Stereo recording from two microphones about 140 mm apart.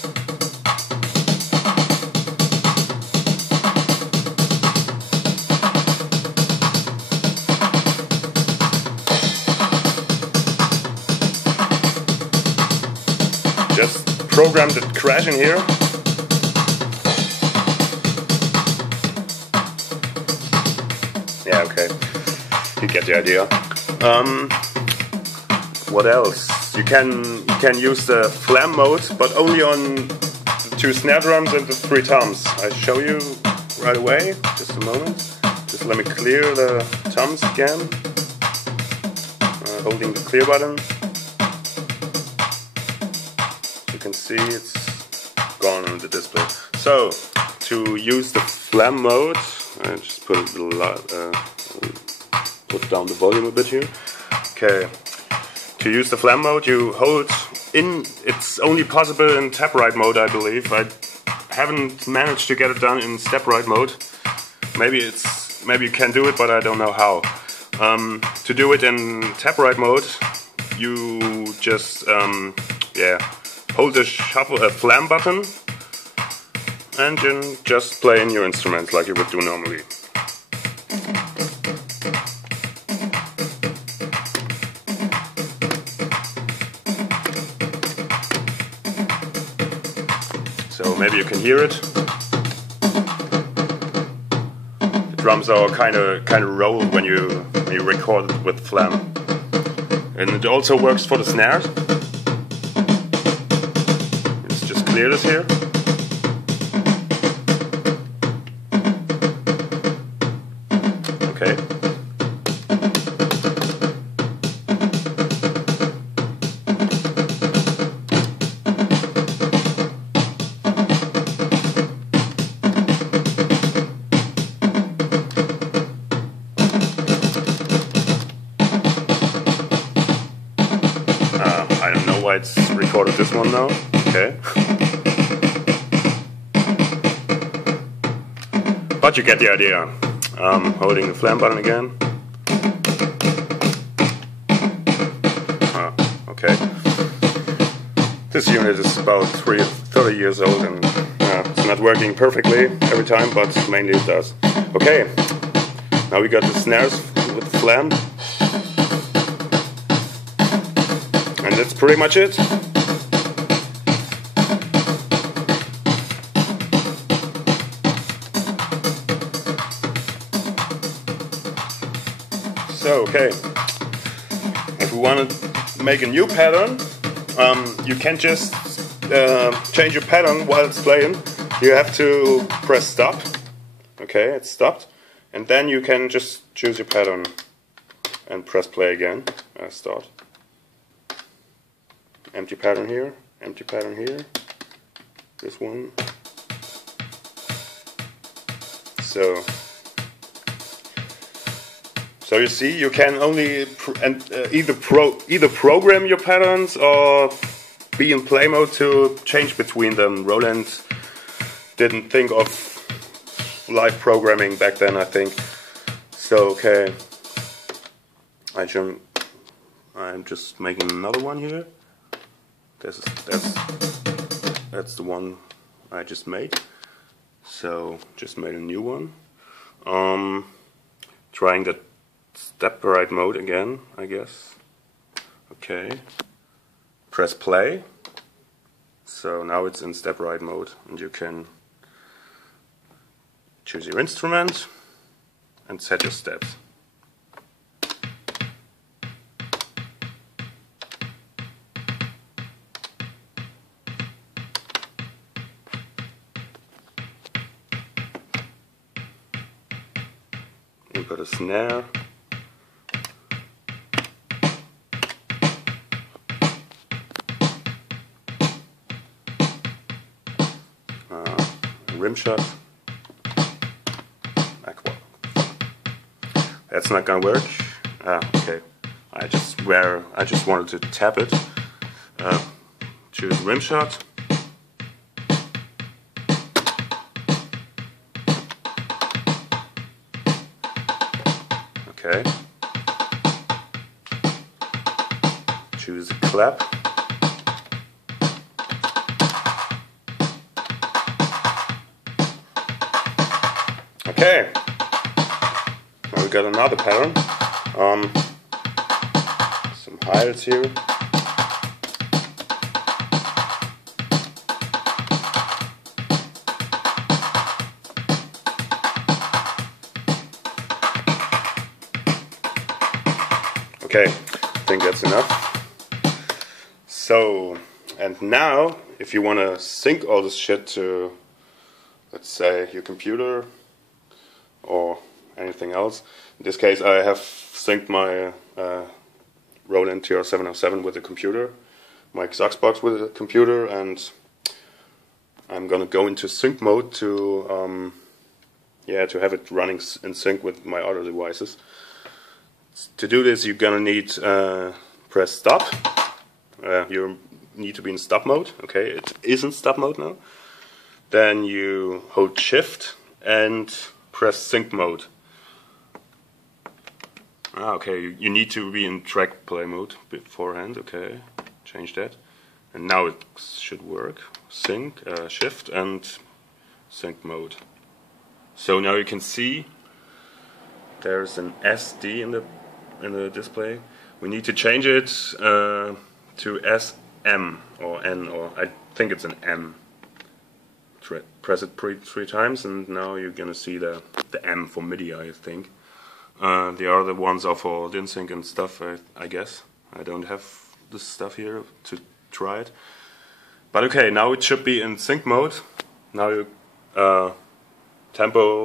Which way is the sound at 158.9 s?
35° left (ahead or behind).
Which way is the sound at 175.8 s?
10° right (ahead or behind).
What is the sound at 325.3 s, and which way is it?
Music, 50° left (ahead or behind).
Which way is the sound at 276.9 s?
15° right (ahead or behind).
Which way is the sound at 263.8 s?
55° left (ahead or behind).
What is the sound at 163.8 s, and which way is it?
Music, 35° left (ahead or behind).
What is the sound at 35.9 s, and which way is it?
Speech, 20° right (ahead or behind).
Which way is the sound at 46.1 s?
50° left (ahead or behind).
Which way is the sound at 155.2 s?
40° left (ahead or behind).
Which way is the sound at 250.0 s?
40° left (ahead or behind).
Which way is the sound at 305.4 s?
25° left (ahead or behind).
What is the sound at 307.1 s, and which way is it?
Music, 35° left (ahead or behind).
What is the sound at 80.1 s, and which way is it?
Music, 75° left (ahead or behind).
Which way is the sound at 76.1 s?
70° left (ahead or behind).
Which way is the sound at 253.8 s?
35° left (ahead or behind).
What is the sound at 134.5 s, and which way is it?
Music, 60° left (ahead or behind).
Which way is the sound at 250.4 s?
40° left (ahead or behind).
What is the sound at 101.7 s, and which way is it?
Drum, 50° left (ahead or behind).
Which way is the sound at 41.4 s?
60° left (ahead or behind).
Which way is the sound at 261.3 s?
5° left (ahead or behind).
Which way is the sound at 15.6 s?
40° left (ahead or behind).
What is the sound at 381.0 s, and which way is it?
Speech, 5° left (ahead or behind).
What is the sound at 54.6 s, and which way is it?
Speech, 5° right (ahead or behind).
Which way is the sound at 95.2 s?
10° right (ahead or behind).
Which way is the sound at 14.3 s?
5° right (ahead or behind).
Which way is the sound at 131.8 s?
Centre (ahead or behind).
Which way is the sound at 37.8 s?
60° left (ahead or behind).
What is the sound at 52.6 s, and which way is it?
Speech, 45° left (ahead or behind).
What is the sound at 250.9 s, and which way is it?
Music, 40° left (ahead or behind).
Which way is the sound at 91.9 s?
40° left (ahead or behind).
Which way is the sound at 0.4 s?
40° left (ahead or behind).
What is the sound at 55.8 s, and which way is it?
Speech, 10° left (ahead or behind).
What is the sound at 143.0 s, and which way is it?
Music, 55° left (ahead or behind).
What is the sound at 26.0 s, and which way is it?
Speech, 20° right (ahead or behind).